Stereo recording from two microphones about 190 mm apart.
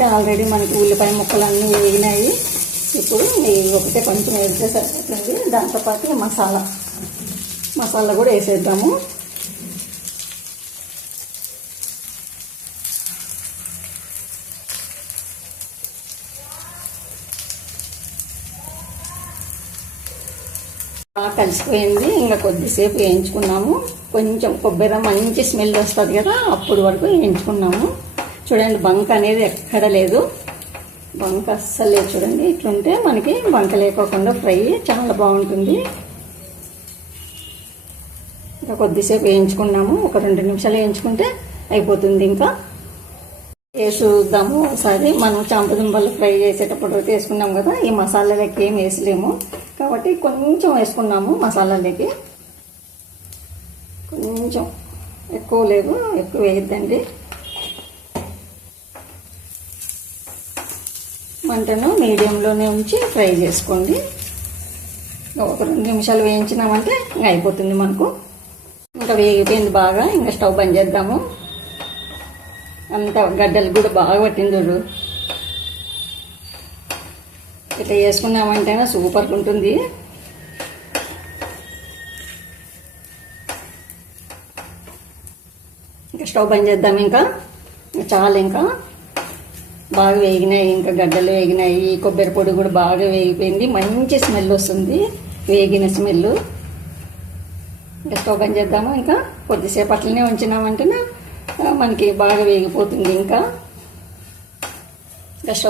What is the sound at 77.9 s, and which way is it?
Speech, 40° right (ahead or behind).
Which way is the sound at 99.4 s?
45° right (ahead or behind).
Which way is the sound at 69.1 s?
30° right (ahead or behind).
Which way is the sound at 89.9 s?
35° right (ahead or behind).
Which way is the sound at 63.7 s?
40° right (ahead or behind).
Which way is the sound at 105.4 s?
45° right (ahead or behind).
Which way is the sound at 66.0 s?
45° right (ahead or behind).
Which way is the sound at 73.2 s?
35° right (ahead or behind).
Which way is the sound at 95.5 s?
40° right (ahead or behind).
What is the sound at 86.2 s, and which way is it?
A woman's voice, 40° right (ahead or behind).